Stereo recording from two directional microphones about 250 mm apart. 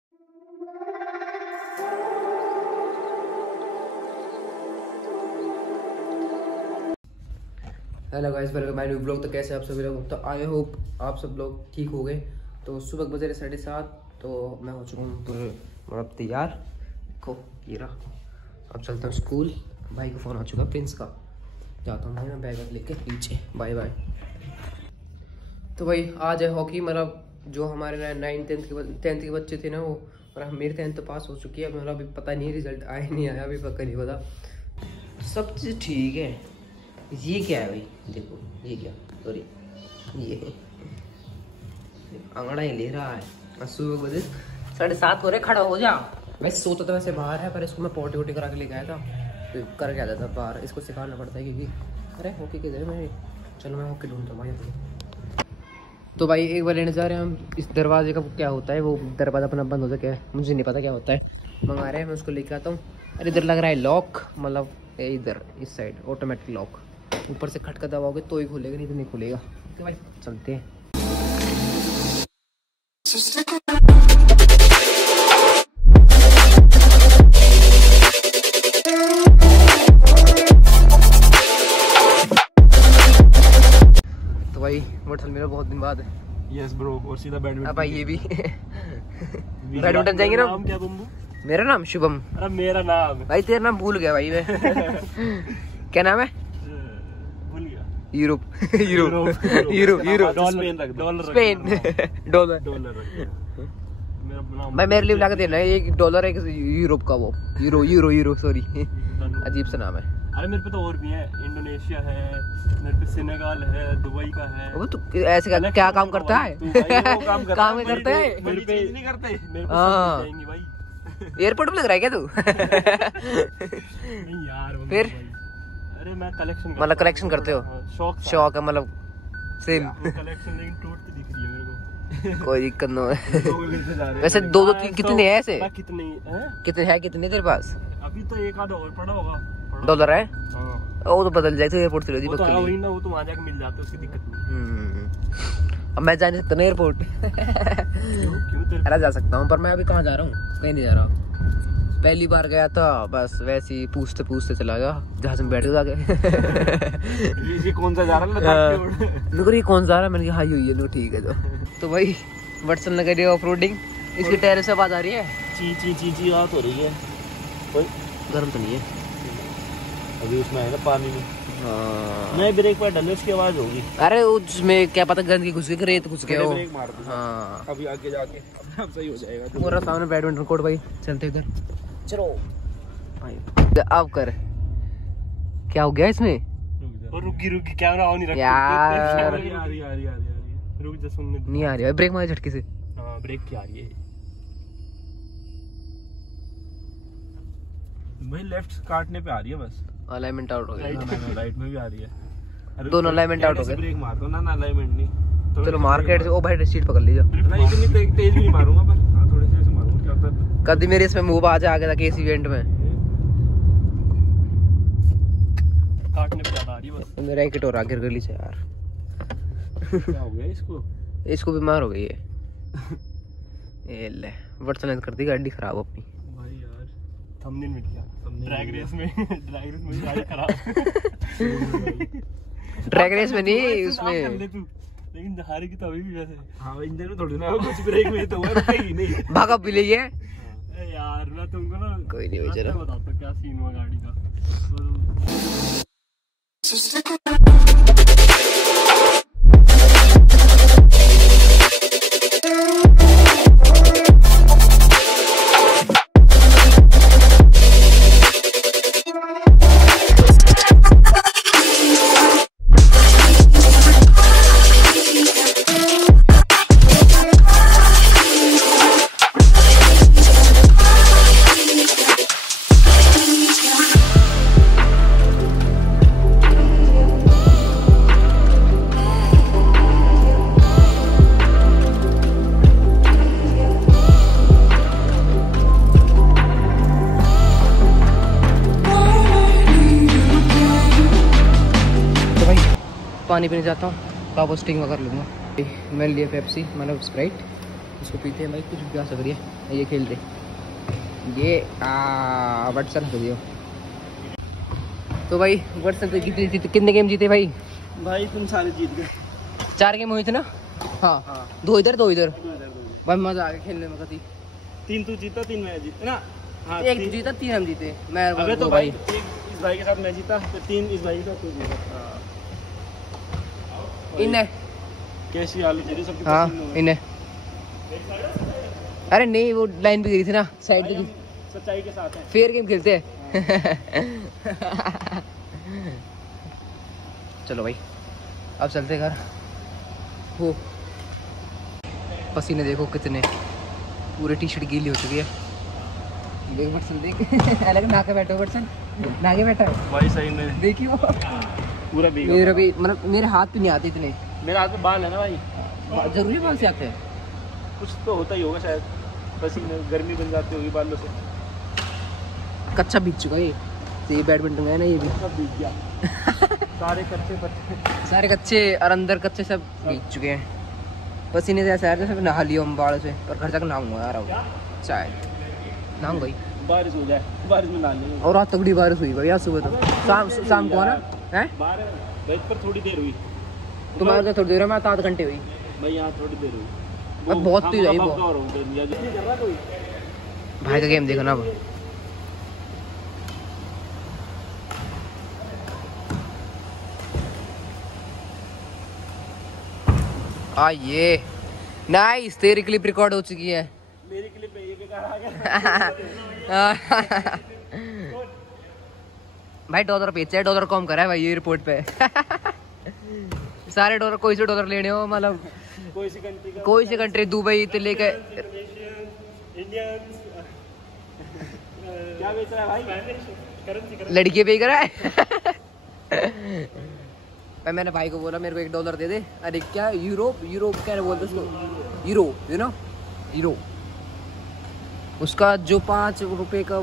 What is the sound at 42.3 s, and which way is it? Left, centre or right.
Speech, centre.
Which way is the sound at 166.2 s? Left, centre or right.
Left.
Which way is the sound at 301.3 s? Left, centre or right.
Left.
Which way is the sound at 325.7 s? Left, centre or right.
Centre.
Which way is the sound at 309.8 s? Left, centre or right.
Centre.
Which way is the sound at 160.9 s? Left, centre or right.
Centre.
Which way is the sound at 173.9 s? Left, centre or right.
Centre.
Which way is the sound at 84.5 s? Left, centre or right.
Centre.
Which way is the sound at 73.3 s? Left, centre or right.
Centre.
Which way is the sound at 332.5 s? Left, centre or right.
Left.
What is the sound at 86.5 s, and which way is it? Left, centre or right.
Speech, centre.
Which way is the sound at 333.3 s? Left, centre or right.
Centre.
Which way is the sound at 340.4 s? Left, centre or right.
Centre.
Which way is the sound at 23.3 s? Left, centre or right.
Centre.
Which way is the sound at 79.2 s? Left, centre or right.
Centre.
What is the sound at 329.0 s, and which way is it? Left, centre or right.
Speech, centre.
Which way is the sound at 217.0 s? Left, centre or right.
Right.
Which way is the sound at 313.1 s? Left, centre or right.
Centre.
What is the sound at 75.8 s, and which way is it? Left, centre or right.
Music, centre.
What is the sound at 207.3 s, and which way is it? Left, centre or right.
Vehicle, centre.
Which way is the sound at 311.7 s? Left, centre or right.
Centre.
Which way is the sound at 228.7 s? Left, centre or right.
Centre.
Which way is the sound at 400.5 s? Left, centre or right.
Centre.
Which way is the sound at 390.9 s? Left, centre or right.
Centre.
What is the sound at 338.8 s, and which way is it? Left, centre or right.
Speech, centre.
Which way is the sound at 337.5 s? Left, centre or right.
Centre.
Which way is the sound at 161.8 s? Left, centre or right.
Centre.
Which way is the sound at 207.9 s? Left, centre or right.
Centre.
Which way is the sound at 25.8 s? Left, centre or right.
Centre.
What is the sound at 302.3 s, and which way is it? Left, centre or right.
Speech, centre.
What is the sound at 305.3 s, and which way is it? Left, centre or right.
Speech, centre.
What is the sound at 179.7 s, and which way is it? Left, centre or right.
Speech, centre.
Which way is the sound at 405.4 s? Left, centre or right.
Centre.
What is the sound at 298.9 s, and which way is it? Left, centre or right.
Speech, centre.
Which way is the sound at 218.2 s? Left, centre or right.
Centre.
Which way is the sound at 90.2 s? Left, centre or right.
Centre.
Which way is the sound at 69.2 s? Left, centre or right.
Centre.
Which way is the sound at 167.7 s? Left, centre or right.
Centre.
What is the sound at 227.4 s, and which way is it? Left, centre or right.
Speech, centre.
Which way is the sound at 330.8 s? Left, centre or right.
Centre.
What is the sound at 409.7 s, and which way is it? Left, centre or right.
A man's voice, centre.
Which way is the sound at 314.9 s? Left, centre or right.
Centre.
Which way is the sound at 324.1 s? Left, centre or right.
Centre.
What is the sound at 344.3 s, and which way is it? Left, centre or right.
Speech, centre.